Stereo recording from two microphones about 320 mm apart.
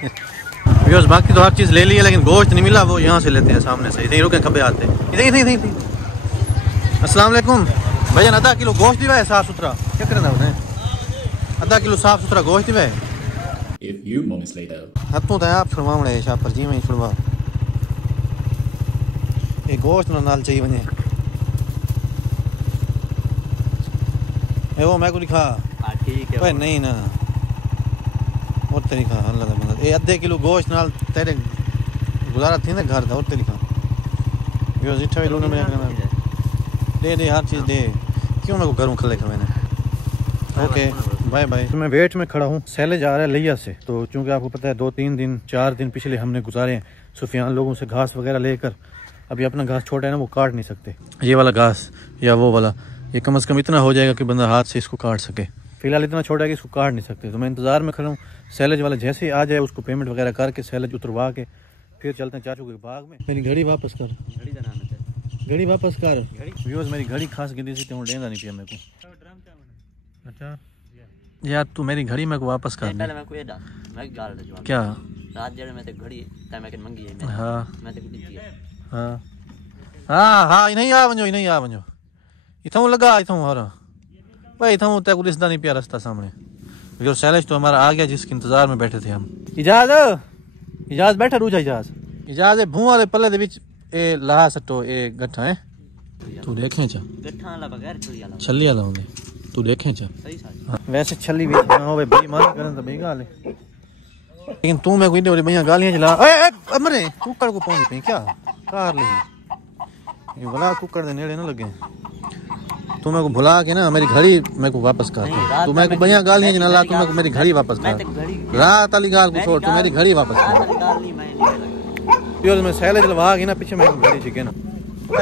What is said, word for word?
Viewers बाकी तो हर चीज़ ले ली है, लेकिन गोश्त नहीं मिला, वो यहाँ से लेते हैं सामने से। इधर रुके खब्बे आते इधर इधर इधर इधर। अस्सलाम वालेकुम भैया, आधा किलो गोश्त दिवा है साफ सुथरा, क्या करना उन्हें? आधा किलो साफ सुथरा गोश्त दिवा है। हथों तो आप छुड़वा बड़े शाह पर जी में छुड़वा ये गोश्त नाल चाहिए वने ए वो मैं को लिखा हां ठीक है भाई, नहीं ना और तरीका अल्लाह दा बंदा ए आधे किलो गोश्त नाल तेरे गुजारा थी ना घर दा और तरीका यो जिठा भी लोने में दे दे हर चीज दे, क्यों मैं को घरों खले के मैंने। Okay bye bye. मैं वेट में खड़ा हूँ, सैलेज आ रहा है लिया से, तो चूंकि आपको पता है दो तीन दिन चार दिन पिछले हमने गुजारे हैं सुफियान लोगों से घास वगैरह लेकर। अभी अपना घास छोटा है ना, वो काट नहीं सकते ये वाला घास या वो वाला, ये कम से कम इतना हो जाएगा कि बंदा हाथ से इसको काट सके। फिलहाल इतना छोटा है कि इसको काट नहीं सकते, तो मैं इंतजार में खड़ा हूँ सैलेज वाला जैसे ही आ जाए उसको पेमेंट वगैरह करके सैलेज उतरवा के फिर चलते हैं चाचू के बाग में। मेरी घड़ी वापस कर, घड़ी घड़ी वापस कर व्यूअर्स, मेरी घड़ी खास गिरी सी तो लेना नहीं पिया मेरे को। अच्छा यार तू मेरी घड़ी मेरे को वापस कर पहले मैं को ये डाल मैं गाल दे जवाब क्या रात जेड़े में ते घड़ी टाइम मैं मंगी है। हां मैं ते दी है। हां हां हां नहीं आ वणो नहीं आ वणो इथों लगा इथों और भाई इथों ते को दिसदा नहीं पिया रास्ता सामने। जो सैलेज तो हमारा आ गया जिसके इंतजार में बैठे थे हम। इजाज़ इजाज़ बैठा रूजा इजाज़ इजाज़ भूं वाले पल्ले दे विच ए ला सटो ए गठा है तू देखें चा गठा वाला बगैर छुरी वाला छल्ली वाला होंगे तू देखें चा सही साथ वैसे छल्ली भी ना होवे बेईमानी करन तो बेगाल है, लेकिन तू मैं कोई दे भैया गालियां चला ए अमरे कुकड़ को पहुंच पे क्या कार ले ये वाला कुकड़ दे नेड़े ना लगे। तू मेरे को भुला के ना मेरी घड़ी मेरे को वापस कर, तू मेरे को भैया गालियां ना ला, तू मेरे को मेरी घड़ी वापस कर, रात वाली गाल को छोड़, तू मेरी घड़ी वापस कर। मैं सैलेज लवा के ना पीछे मैं घड़ी छिके ना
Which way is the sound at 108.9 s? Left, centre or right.
Left.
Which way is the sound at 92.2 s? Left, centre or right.
Centre.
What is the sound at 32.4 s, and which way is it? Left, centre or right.
Speech, centre.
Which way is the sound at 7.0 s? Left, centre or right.
Centre.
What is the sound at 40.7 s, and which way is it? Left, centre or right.
Speech, centre.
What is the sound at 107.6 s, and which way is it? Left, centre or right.
Speech, left.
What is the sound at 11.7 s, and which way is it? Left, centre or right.
Speech, centre.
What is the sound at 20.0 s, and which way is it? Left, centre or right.
Speech, left.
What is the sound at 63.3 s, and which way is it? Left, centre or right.
Speech, right.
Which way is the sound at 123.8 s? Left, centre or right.
Left.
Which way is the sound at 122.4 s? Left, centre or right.
Centre.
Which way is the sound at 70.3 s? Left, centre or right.
Centre.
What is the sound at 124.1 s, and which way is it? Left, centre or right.
Speech, centre.